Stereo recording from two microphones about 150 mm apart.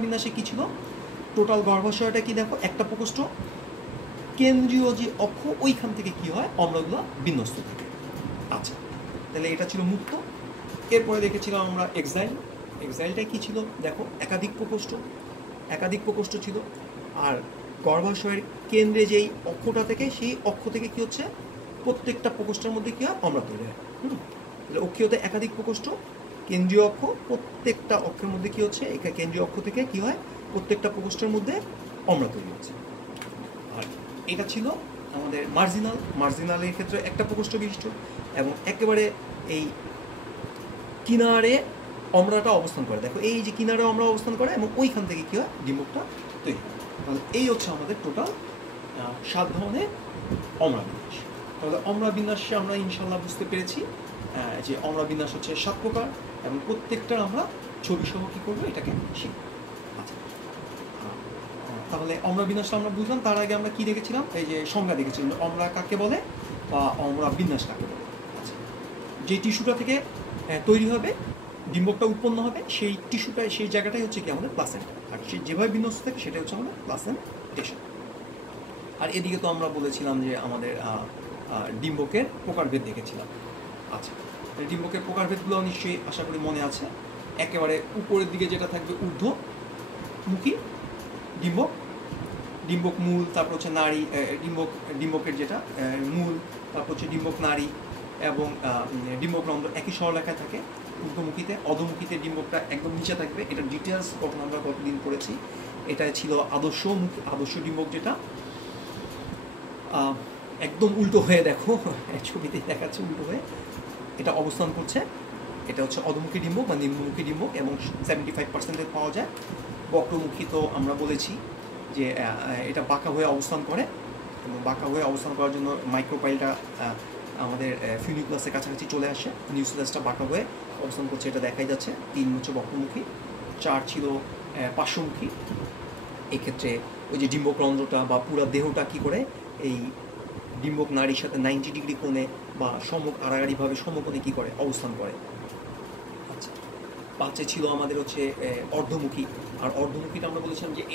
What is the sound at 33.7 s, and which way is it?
A man's voice, 55° right (ahead or behind).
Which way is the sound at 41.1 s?
65° right (ahead or behind).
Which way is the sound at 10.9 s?
50° right (ahead or behind).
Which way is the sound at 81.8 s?
55° right (ahead or behind).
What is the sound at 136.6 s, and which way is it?
Speech, 70° right (ahead or behind).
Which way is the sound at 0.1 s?
50° right (ahead or behind).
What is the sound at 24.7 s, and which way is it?
Speech, 60° right (ahead or behind).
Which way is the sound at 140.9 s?
60° right (ahead or behind).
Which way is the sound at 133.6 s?
60° right (ahead or behind).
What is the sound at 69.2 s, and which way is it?
Speech, 50° right (ahead or behind).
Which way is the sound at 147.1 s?
60° right (ahead or behind).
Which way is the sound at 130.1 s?
60° right (ahead or behind).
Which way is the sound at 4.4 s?
50° right (ahead or behind).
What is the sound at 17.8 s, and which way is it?
Speech, 65° right (ahead or behind).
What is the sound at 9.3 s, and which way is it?
Speech, 60° right (ahead or behind).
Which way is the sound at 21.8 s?
55° right (ahead or behind).